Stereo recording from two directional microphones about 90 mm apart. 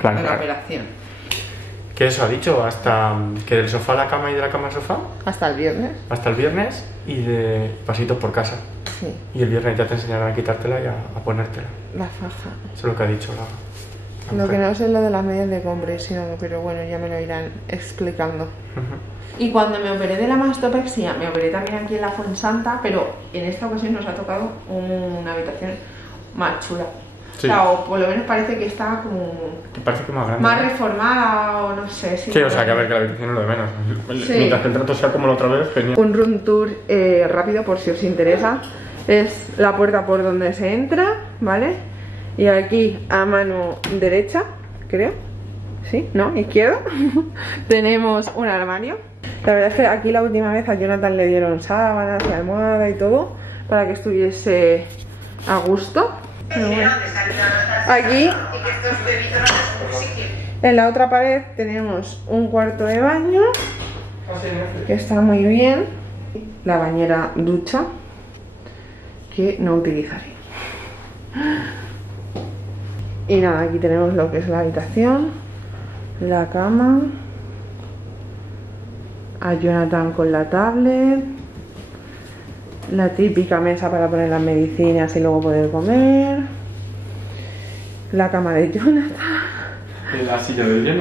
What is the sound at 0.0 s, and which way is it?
Speech, 20° left (ahead or behind).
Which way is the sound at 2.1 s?
20° left (ahead or behind).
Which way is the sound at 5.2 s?
30° right (ahead or behind).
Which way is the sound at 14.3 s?
20° right (ahead or behind).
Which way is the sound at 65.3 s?
25° left (ahead or behind).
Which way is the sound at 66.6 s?
20° right (ahead or behind).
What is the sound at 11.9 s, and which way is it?
Speech, 25° right (ahead or behind).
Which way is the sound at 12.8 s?
20° left (ahead or behind).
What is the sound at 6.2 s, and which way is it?
Speech, 20° left (ahead or behind).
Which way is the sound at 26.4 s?
20° right (ahead or behind).